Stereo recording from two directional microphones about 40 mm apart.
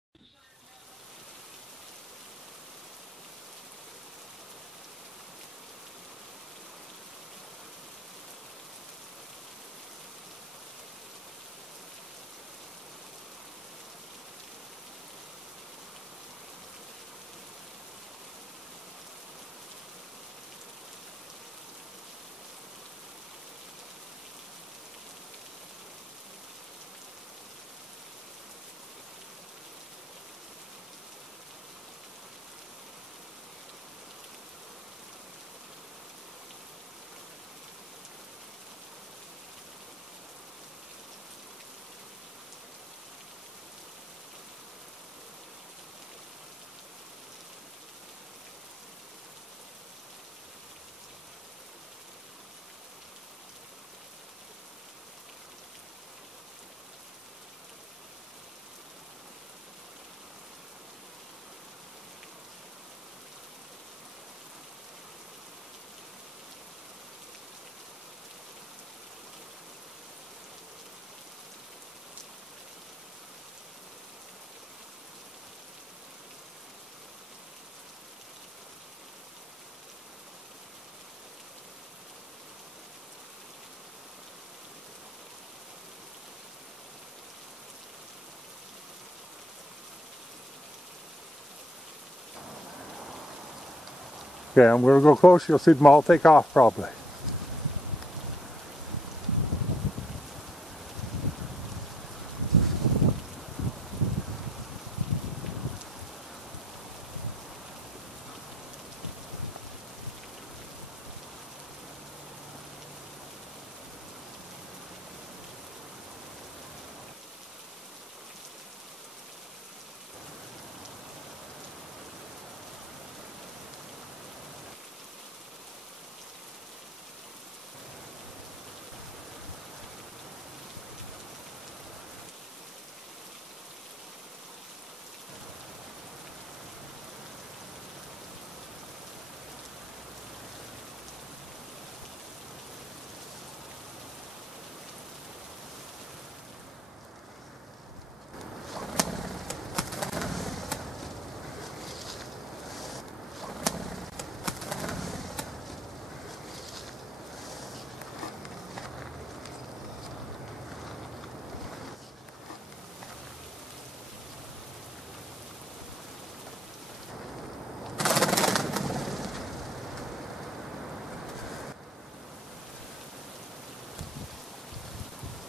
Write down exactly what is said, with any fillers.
Okay, I'm going to go close, you'll see them all take off probably.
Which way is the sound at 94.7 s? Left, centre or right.
Left.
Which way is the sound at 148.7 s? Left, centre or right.
Centre.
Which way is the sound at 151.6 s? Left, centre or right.
Centre.